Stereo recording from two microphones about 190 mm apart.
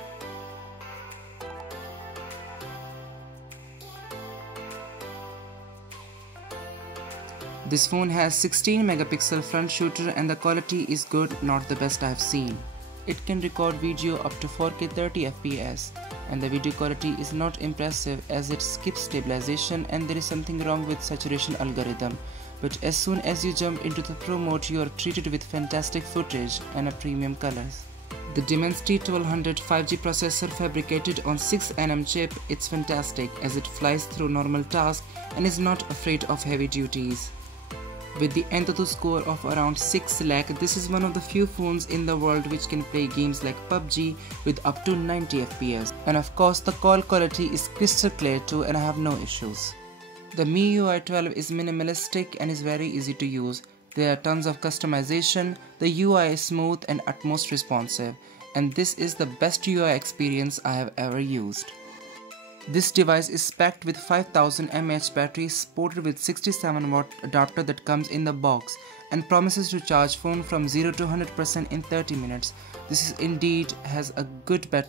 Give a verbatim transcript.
This phone has sixteen megapixel front shooter and the quality is good, not the best I have seen. It can record video up to four K thirty F P S and the video quality is not impressive as it skips stabilization and there is something wrong with saturation algorithm. But as soon as you jump into the Pro mode, you are treated with fantastic footage and a premium colors. The Dimensity twelve hundred five G processor fabricated on six nanometer chip, it's fantastic as it flies through normal tasks and is not afraid of heavy duties. With the AnTuTu score of around six lakh, this is one of the few phones in the world which can play games like P U B G with up to ninety F P S. And of course the call quality is crystal clear too and I have no issues. The M I U I twelve is minimalistic and is very easy to use. There are tons of customization, the U I is smooth and utmost responsive, and this is the best U I experience I have ever used. This device is packed with five thousand milliamp hour battery supported with sixty-seven watt adapter that comes in the box and promises to charge phone from zero to one hundred percent in thirty minutes. This is indeed has a good battery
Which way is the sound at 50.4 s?
50° right (ahead or behind).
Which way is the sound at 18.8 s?
35° right (ahead or behind).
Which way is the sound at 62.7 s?
55° right (ahead or behind).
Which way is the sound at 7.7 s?
45° right (ahead or behind).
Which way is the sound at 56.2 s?
55° right (ahead or behind).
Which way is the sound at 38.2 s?
45° right (ahead or behind).